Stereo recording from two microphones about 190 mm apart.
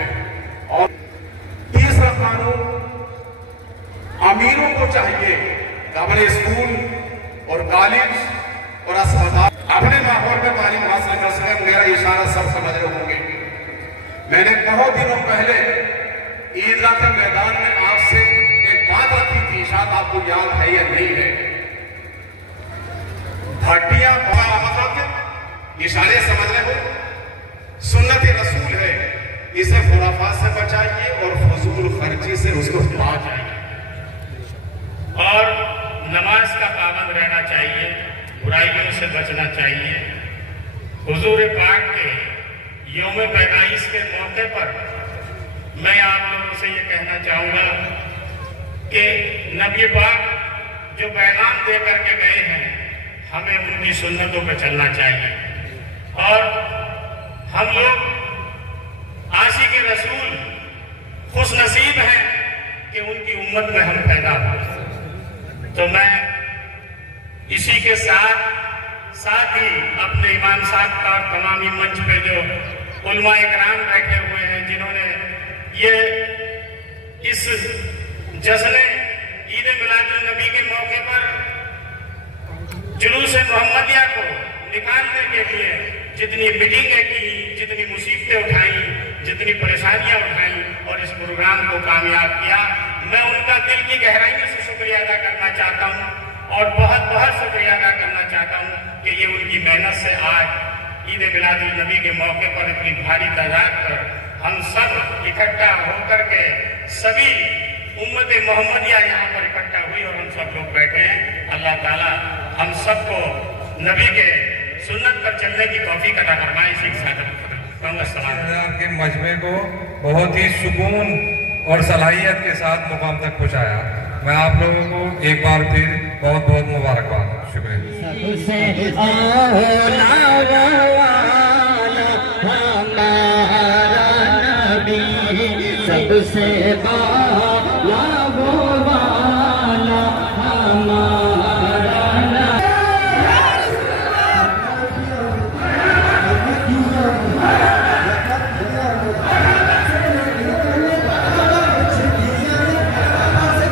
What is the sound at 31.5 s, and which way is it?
A man's voice, 35° right (ahead or behind).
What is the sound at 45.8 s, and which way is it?
A man's voice, 35° right (ahead or behind).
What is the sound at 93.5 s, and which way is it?
A man's voice, 40° right (ahead or behind).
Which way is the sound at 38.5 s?
40° right (ahead or behind).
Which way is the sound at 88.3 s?
35° right (ahead or behind).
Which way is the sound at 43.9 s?
35° right (ahead or behind).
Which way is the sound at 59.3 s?
35° right (ahead or behind).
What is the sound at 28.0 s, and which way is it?
A man's voice, 55° right (ahead or behind).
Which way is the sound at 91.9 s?
35° right (ahead or behind).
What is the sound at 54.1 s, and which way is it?
A man's voice, 35° right (ahead or behind).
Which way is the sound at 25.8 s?
55° right (ahead or behind).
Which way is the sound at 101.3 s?
40° right (ahead or behind).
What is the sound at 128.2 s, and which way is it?
Music, 40° right (ahead or behind).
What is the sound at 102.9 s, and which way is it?
A man's voice, 40° right (ahead or behind).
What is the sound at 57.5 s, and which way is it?
A man's voice, 35° right (ahead or behind).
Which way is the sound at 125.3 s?
55° right (ahead or behind).